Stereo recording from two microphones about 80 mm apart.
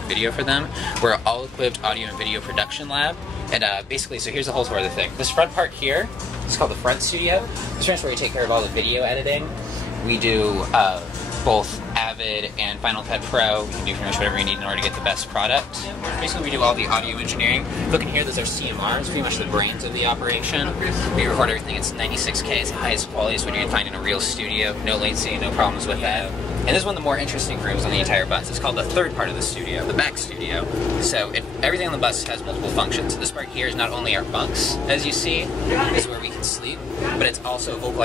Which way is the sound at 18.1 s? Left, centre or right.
Right.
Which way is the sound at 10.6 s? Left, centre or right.
Centre.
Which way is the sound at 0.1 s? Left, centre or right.
Centre.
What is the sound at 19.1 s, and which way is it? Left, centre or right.
Speech, right.